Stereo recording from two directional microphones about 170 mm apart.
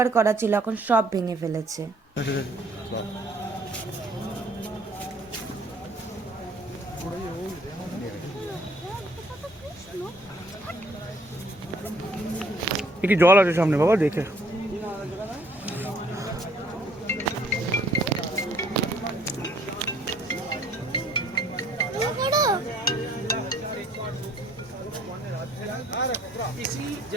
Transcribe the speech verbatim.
করা ছিল, এখন সব ভেঙে ফেলেছে। কি জল আছে সামনে বাবা, দেখে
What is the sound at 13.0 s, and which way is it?
Speech, 10° right (ahead or behind).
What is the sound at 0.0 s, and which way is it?
A woman's voice, 15° right (ahead or behind).